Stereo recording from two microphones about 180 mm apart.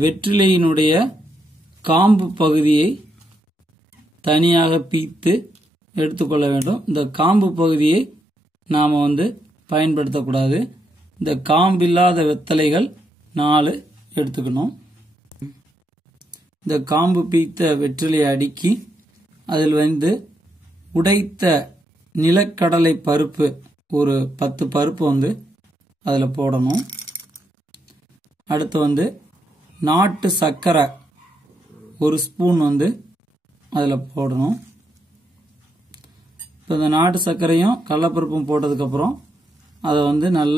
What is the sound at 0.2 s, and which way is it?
Speech, 25° right (ahead or behind).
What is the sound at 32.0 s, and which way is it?
Speech, 20° right (ahead or behind).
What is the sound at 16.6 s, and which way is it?
Speech, 20° right (ahead or behind).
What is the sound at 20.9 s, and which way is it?
Speech, 25° right (ahead or behind).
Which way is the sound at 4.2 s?
25° right (ahead or behind).